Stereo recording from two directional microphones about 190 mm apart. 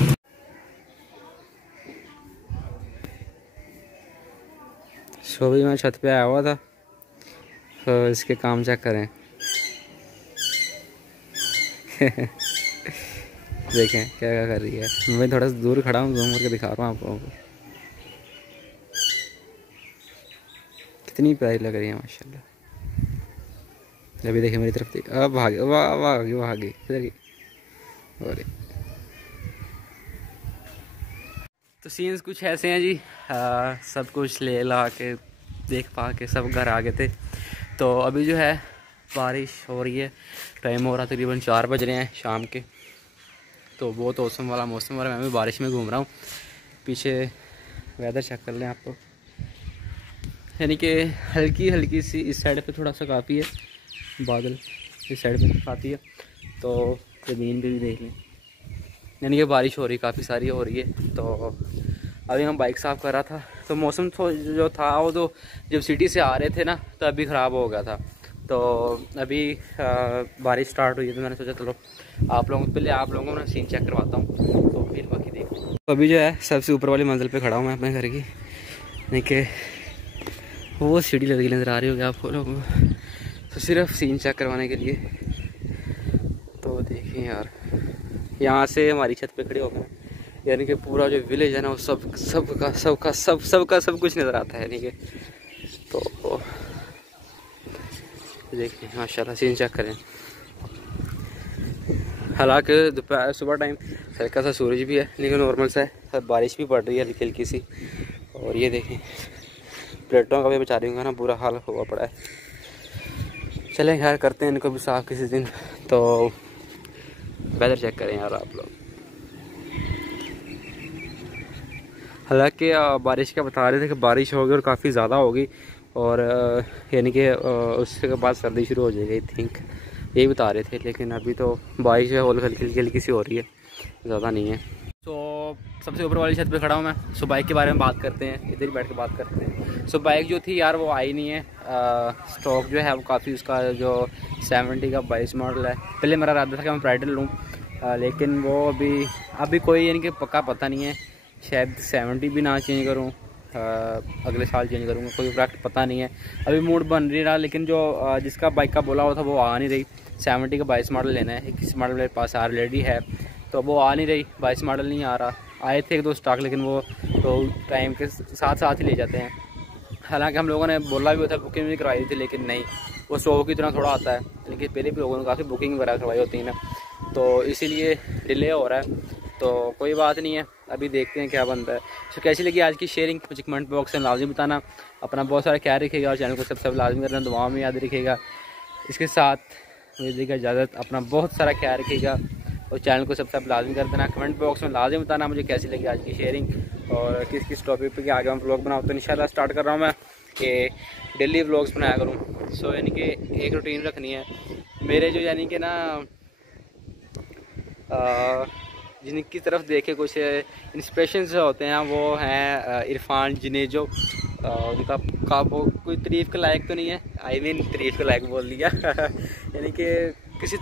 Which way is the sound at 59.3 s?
Centre (ahead or behind).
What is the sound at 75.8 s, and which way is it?
Speech, centre (ahead or behind).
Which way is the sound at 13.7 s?
10° left (ahead or behind).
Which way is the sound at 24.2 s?
10° left (ahead or behind).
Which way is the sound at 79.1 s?
10° right (ahead or behind).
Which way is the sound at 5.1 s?
5° left (ahead or behind).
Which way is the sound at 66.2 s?
5° right (ahead or behind).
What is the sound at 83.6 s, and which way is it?
Speech, 5° right (ahead or behind).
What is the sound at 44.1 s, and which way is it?
Speech, 5° right (ahead or behind).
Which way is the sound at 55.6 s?
5° left (ahead or behind).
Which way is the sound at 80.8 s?
5° left (ahead or behind).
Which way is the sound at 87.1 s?
Centre (ahead or behind).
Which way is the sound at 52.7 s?
50° left (ahead or behind).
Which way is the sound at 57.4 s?
45° left (ahead or behind).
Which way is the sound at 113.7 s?
5° right (ahead or behind).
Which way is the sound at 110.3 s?
5° left (ahead or behind).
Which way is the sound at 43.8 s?
Centre (ahead or behind).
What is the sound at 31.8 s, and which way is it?
Speech, 5° right (ahead or behind).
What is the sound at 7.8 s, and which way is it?
Speech, 10° left (ahead or behind).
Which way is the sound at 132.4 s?
10° right (ahead or behind).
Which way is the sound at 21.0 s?
10° left (ahead or behind).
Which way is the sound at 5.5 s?
5° left (ahead or behind).